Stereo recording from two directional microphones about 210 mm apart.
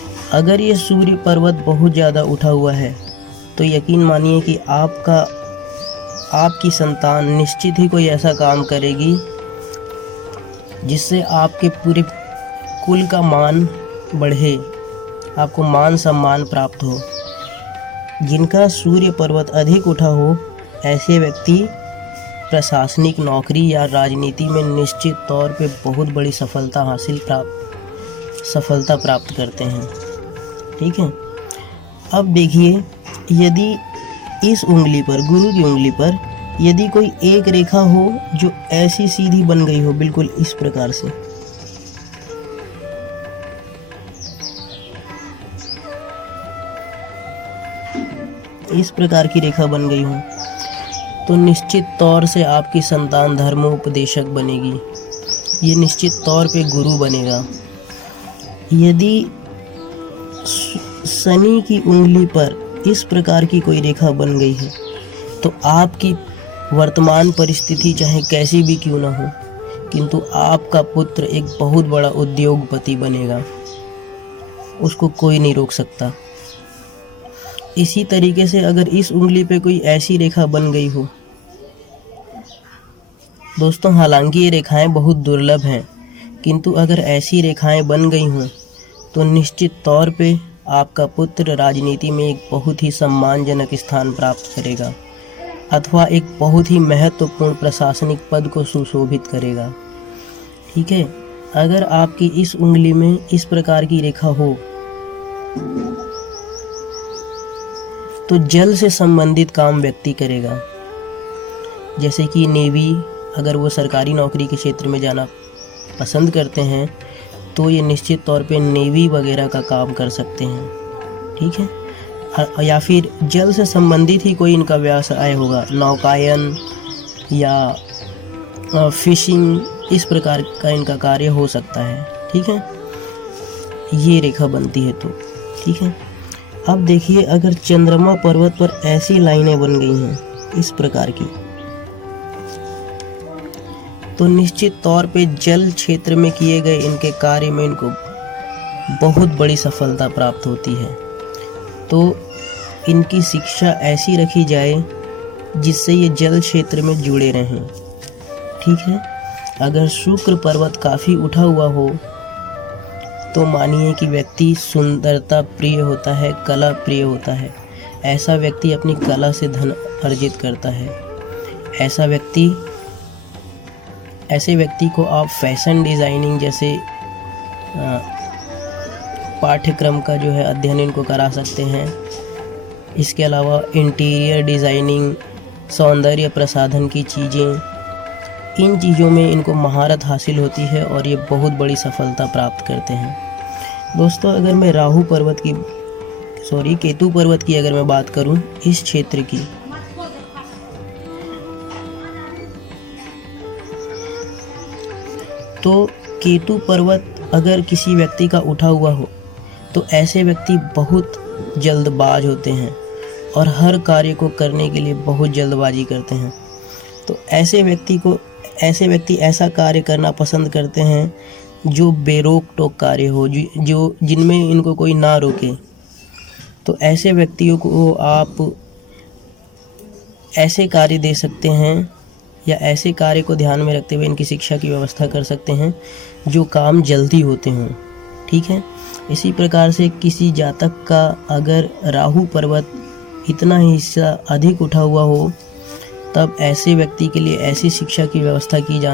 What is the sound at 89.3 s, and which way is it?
Speech, 35° left (ahead or behind).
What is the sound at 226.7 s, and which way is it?
Speech, 45° left (ahead or behind).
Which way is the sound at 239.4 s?
30° left (ahead or behind).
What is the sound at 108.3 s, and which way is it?
Speech, 30° left (ahead or behind).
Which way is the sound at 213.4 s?
35° left (ahead or behind).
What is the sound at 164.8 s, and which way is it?
Music, 35° left (ahead or behind).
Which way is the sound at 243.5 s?
35° left (ahead or behind).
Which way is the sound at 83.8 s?
35° left (ahead or behind).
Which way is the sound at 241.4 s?
30° left (ahead or behind).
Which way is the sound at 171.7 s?
35° left (ahead or behind).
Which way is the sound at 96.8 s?
40° left (ahead or behind).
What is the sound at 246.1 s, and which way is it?
Speech, 35° left (ahead or behind).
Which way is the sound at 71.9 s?
30° left (ahead or behind).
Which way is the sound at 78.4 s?
35° left (ahead or behind).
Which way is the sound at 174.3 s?
35° left (ahead or behind).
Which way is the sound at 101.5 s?
35° left (ahead or behind).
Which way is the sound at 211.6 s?
35° left (ahead or behind).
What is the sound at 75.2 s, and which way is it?
Speech, 40° left (ahead or behind).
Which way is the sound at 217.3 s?
45° left (ahead or behind).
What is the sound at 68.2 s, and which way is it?
Speech, 40° left (ahead or behind).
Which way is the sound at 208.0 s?
35° left (ahead or behind).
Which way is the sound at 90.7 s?
35° left (ahead or behind).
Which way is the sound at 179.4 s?
35° left (ahead or behind).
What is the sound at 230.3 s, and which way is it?
Speech, 40° left (ahead or behind).